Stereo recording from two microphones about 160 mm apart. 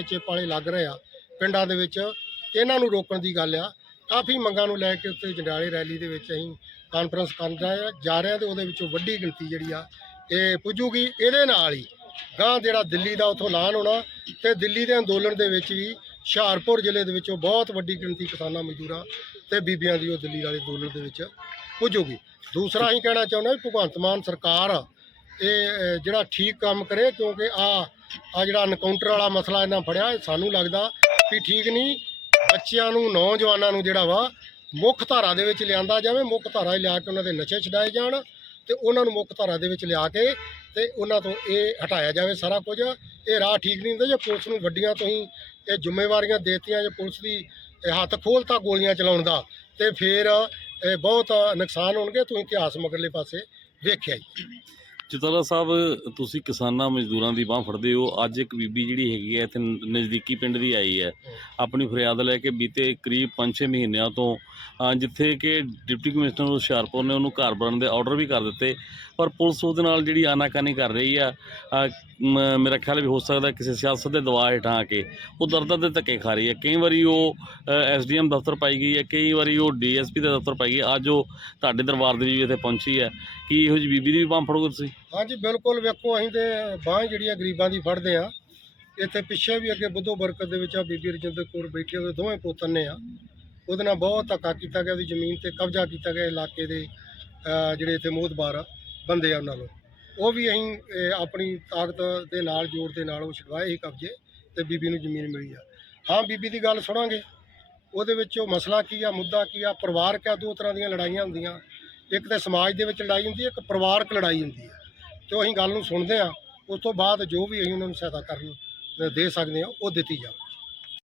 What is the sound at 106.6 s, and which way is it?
Speech, 15° right (ahead or behind).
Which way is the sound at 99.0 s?
5° right (ahead or behind).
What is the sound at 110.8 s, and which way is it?
Speech, 10° right (ahead or behind).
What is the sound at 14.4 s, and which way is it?
Speech, 15° right (ahead or behind).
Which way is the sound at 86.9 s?
10° left (ahead or behind).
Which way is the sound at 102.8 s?
10° left (ahead or behind).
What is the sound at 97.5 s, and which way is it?
Speech, 15° right (ahead or behind).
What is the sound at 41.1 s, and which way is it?
A man's voice, 10° right (ahead or behind).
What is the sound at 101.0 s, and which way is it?
Speech, 10° right (ahead or behind).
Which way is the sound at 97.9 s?
5° left (ahead or behind).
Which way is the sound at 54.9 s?
30° right (ahead or behind).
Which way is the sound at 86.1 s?
15° right (ahead or behind).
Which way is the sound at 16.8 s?
15° right (ahead or behind).